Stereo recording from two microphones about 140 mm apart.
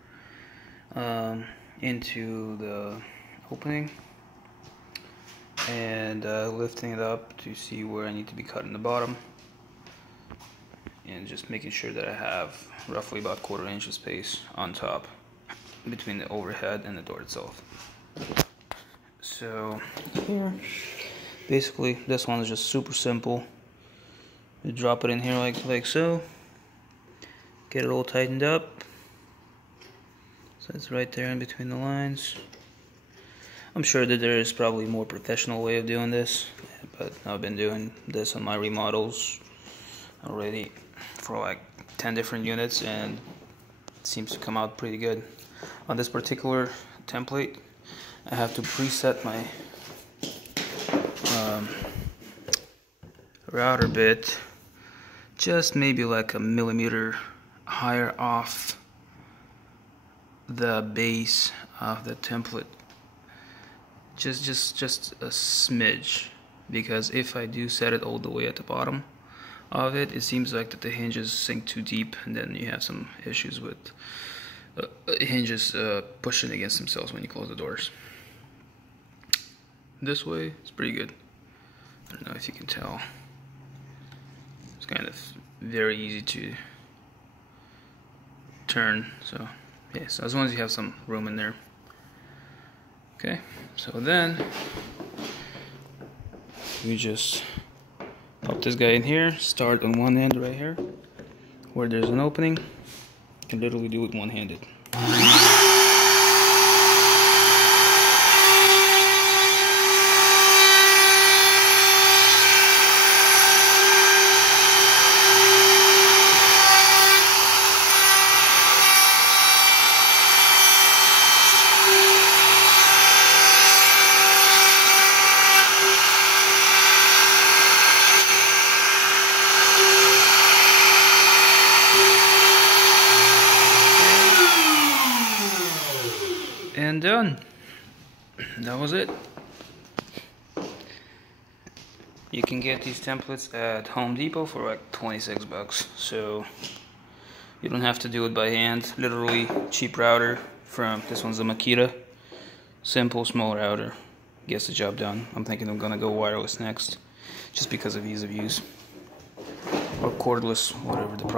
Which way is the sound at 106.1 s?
30° left (ahead or behind).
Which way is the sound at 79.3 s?
15° left (ahead or behind).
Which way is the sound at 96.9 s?
45° left (ahead or behind).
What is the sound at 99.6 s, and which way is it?
Speech, 75° left (ahead or behind).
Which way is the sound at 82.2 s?
20° left (ahead or behind).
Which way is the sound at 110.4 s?
10° left (ahead or behind).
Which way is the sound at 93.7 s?
30° left (ahead or behind).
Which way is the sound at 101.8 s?
50° left (ahead or behind).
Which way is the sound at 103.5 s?
65° left (ahead or behind).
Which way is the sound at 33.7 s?
15° left (ahead or behind).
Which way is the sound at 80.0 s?
10° left (ahead or behind).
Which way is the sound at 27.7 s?
15° left (ahead or behind).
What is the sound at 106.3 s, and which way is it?
Dental drill, 20° left (ahead or behind).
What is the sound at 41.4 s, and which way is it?
Speech, 5° left (ahead or behind).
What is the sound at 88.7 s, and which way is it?
Speech, 15° left (ahead or behind).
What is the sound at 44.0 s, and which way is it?
Speech, 20° left (ahead or behind).